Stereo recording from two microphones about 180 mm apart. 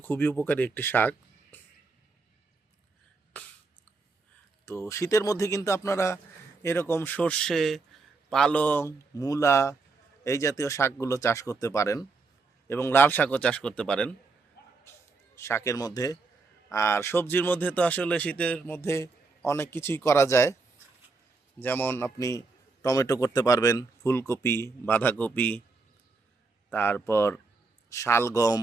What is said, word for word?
খুবই উপকারী একটি শাক। তো শীতের মধ্যে কিন্তু আপনারা এরকম সর্ষে, পালং, মূলা এই জাতীয় শাকগুলো চাষ করতে পারেন এবং লাল শাকও চাষ করতে পারেন শাকের মধ্যে। আর সবজির মধ্যে তো আসলে শীতের মধ্যে অনেক কিছুই করা যায়, যেমন আপনি টমেটো করতে পারবেন, ফুলকপি, বাঁধাকপি, তারপর শালগম,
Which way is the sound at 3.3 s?
10° left (ahead or behind).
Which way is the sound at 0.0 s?
10° left (ahead or behind).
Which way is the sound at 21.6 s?
10° left (ahead or behind).